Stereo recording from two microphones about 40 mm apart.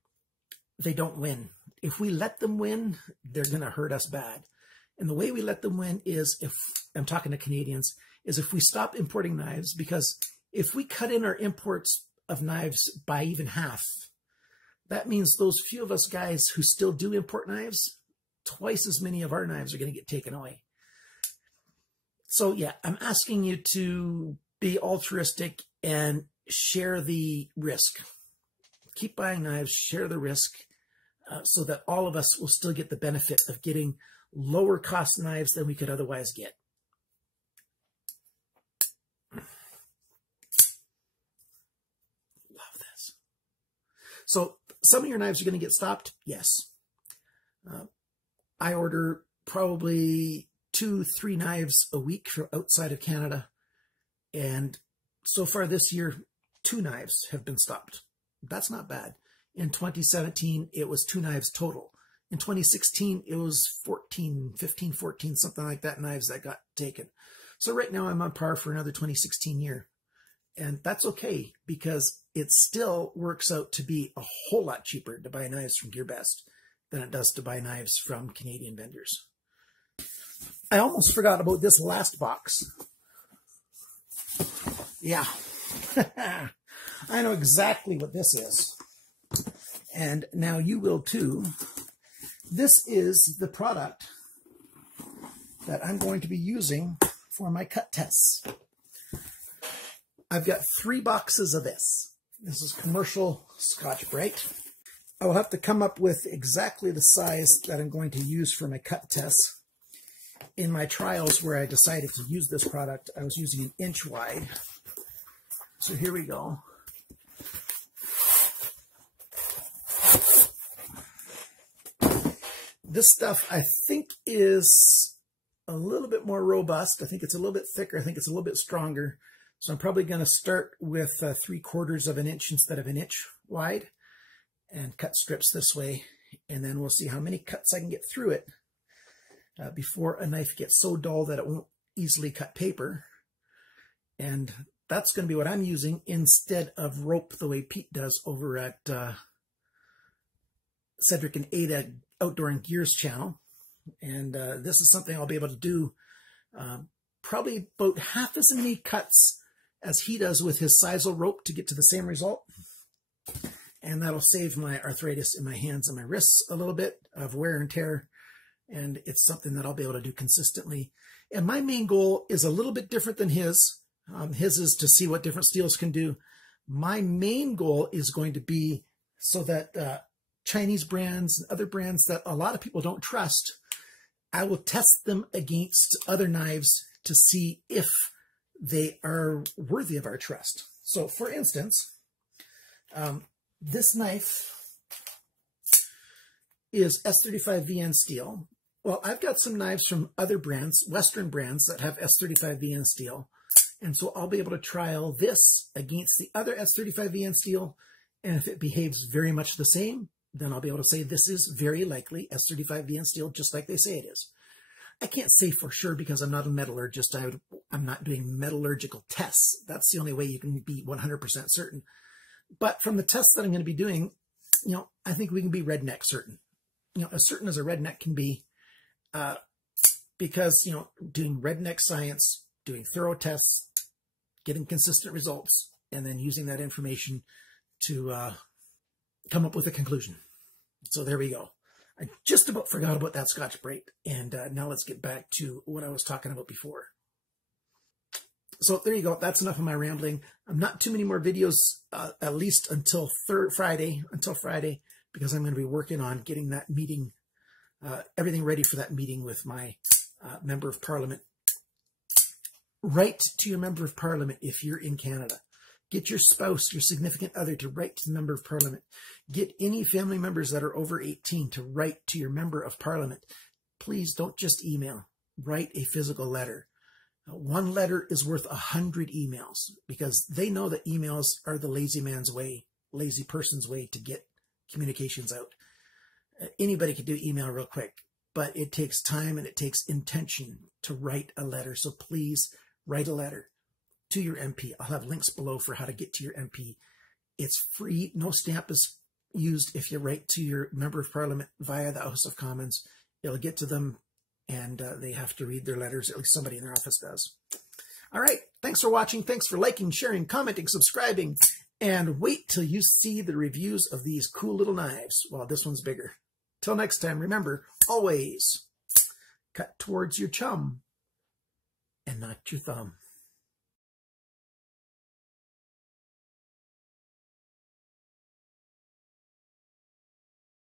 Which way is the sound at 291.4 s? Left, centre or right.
Centre.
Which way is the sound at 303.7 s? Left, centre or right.
Centre.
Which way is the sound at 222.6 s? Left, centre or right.
Left.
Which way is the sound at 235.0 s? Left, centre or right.
Left.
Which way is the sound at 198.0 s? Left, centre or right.
Left.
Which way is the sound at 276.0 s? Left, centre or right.
Centre.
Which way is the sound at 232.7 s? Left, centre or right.
Left.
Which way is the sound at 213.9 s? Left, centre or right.
Left.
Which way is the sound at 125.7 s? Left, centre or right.
Left.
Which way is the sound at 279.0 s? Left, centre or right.
Centre.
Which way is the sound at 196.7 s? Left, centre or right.
Left.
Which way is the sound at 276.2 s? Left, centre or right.
Centre.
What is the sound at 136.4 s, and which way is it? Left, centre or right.
Speech, left.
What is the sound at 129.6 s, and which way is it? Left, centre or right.
Speech, left.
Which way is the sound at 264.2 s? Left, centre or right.
Left.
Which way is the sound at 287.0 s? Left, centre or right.
Left.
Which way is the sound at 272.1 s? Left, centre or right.
Left.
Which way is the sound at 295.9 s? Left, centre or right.
Left.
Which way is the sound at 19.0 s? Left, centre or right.
Centre.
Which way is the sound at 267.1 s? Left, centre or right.
Centre.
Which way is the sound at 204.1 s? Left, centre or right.
Left.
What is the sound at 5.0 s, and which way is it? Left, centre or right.
Speech, centre.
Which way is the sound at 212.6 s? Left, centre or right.
Left.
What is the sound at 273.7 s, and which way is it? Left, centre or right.
Speech, left.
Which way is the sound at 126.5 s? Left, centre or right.
Left.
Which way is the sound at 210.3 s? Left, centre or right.
Left.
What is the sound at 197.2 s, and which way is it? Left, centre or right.
Speech, left.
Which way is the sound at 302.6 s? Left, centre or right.
Centre.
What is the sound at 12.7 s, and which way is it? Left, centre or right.
Speech, left.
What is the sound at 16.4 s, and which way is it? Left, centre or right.
Speech, left.